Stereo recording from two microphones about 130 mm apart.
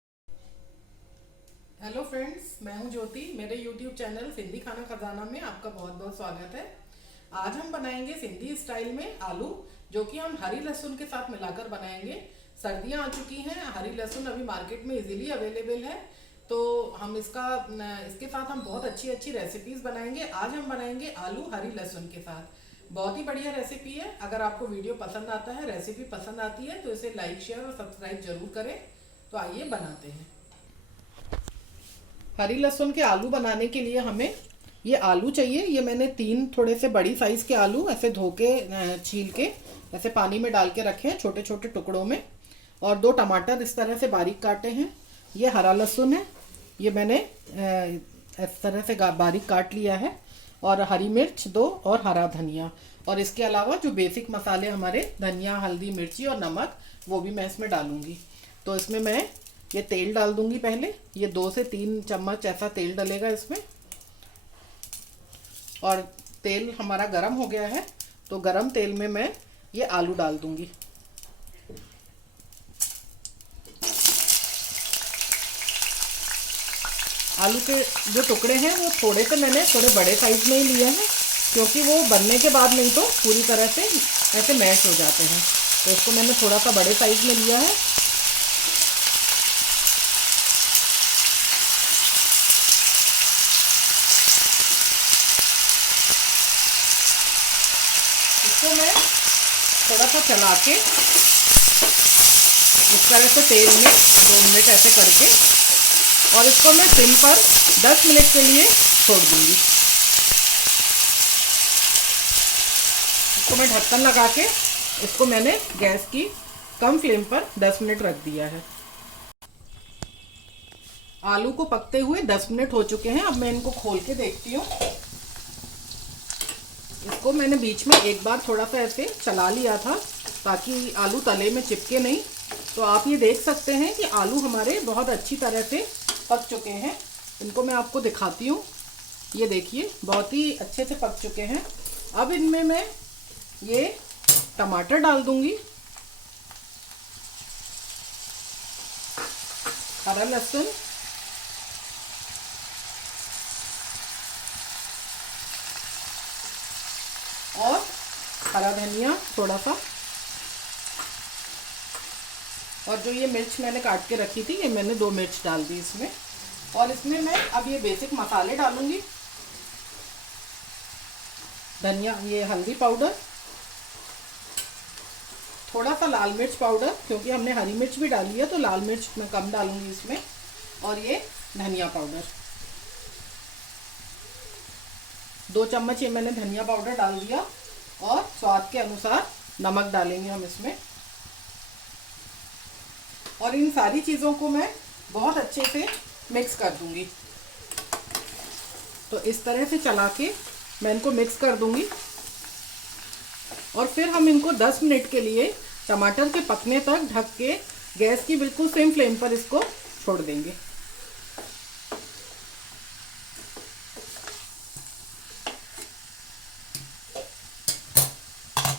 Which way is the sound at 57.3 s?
45° right (ahead or behind).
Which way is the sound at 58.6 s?
30° right (ahead or behind).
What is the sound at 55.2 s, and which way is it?
Speech, 40° right (ahead or behind).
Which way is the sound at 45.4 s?
90° right.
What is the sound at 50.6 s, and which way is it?
Speech, 25° right (ahead or behind).